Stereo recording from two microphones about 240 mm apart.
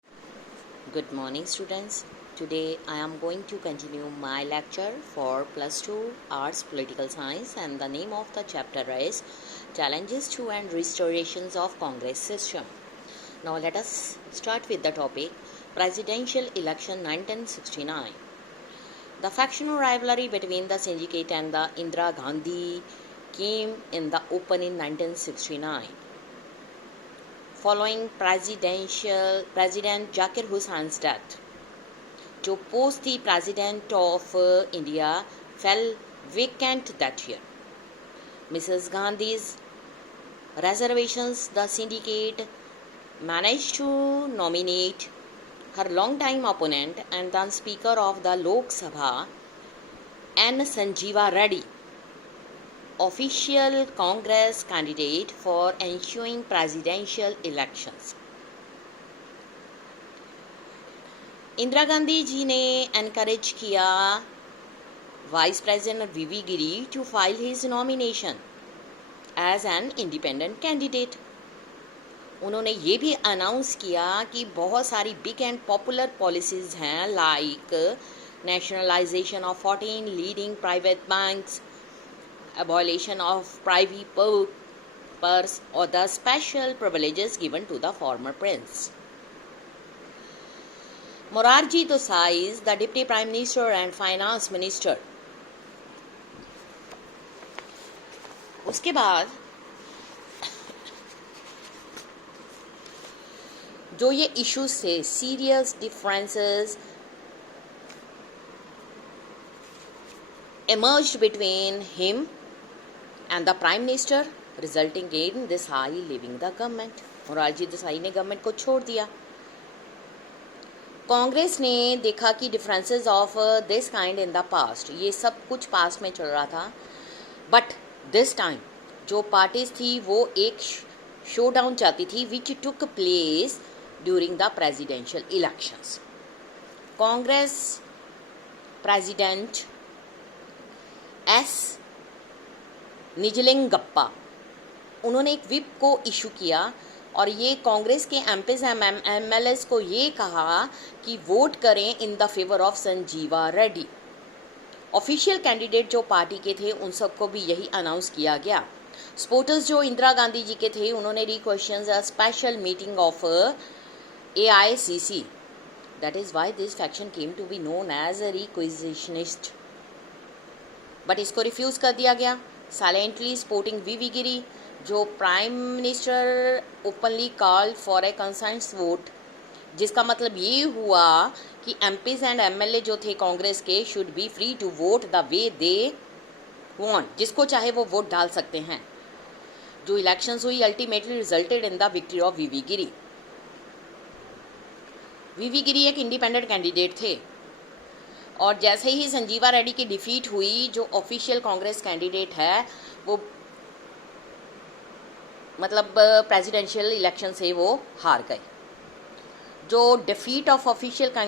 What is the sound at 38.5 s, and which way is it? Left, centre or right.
A woman's voice, centre.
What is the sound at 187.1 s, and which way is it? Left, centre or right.
A woman's voice, centre.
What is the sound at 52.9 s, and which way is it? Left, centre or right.
Speech, centre.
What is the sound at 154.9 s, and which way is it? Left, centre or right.
A woman's voice, centre.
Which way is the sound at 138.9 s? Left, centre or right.
Centre.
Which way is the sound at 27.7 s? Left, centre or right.
Centre.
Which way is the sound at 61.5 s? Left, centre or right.
Centre.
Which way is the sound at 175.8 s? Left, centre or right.
Centre.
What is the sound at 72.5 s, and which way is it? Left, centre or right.
A woman's voice, centre.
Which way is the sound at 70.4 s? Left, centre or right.
Left.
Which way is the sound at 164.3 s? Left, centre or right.
Centre.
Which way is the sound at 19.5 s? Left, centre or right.
Centre.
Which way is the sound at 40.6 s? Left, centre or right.
Left.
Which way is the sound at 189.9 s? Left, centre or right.
Centre.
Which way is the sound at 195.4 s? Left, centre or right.
Centre.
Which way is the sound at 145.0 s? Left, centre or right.
Centre.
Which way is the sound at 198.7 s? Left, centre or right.
Centre.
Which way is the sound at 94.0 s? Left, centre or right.
Centre.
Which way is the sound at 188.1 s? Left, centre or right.
Centre.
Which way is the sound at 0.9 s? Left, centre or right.
Centre.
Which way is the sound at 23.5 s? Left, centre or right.
Centre.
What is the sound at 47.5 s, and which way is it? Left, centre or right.
Speech, centre.